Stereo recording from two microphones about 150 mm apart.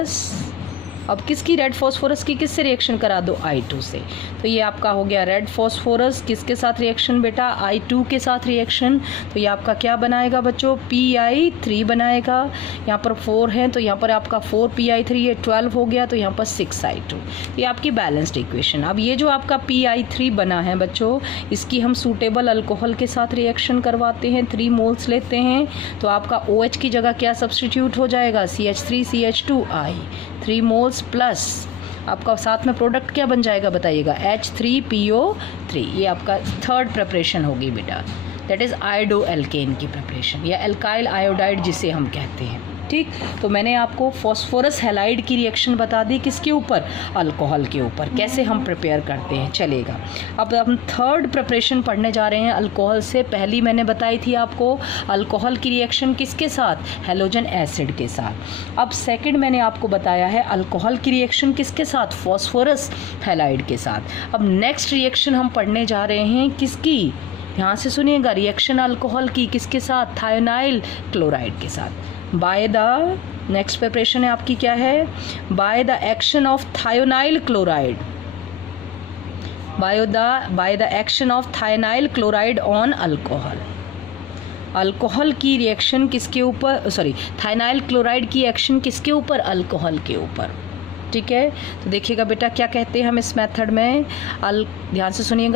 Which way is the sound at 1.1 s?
40° left (ahead or behind).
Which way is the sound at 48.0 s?
40° left (ahead or behind).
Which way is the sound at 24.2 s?
35° left (ahead or behind).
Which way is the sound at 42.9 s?
45° left (ahead or behind).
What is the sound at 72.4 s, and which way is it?
Speech, 45° left (ahead or behind).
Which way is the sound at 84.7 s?
45° left (ahead or behind).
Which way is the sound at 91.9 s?
50° left (ahead or behind).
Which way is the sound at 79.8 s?
45° left (ahead or behind).